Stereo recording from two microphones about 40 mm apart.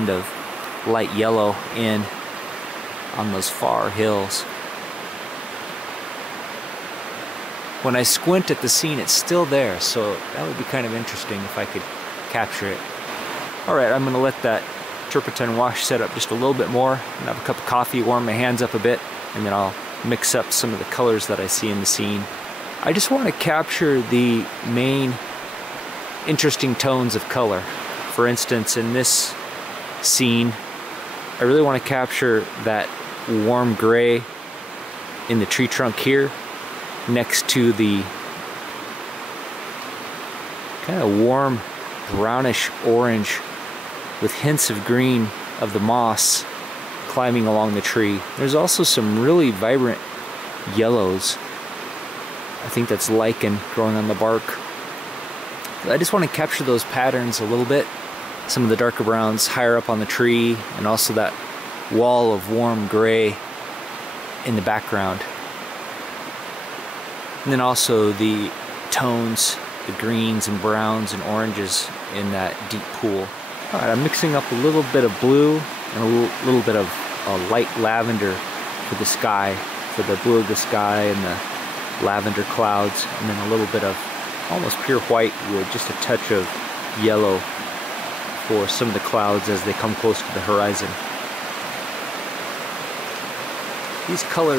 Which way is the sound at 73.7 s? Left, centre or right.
Left.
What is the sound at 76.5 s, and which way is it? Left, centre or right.
Speech, left.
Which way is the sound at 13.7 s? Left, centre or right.
Centre.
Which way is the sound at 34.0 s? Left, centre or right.
Centre.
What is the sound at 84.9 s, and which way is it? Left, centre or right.
Speech, centre.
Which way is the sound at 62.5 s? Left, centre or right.
Left.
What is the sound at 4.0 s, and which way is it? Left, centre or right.
Speech, centre.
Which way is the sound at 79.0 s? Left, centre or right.
Left.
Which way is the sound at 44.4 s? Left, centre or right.
Centre.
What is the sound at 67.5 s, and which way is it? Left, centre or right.
Speech, centre.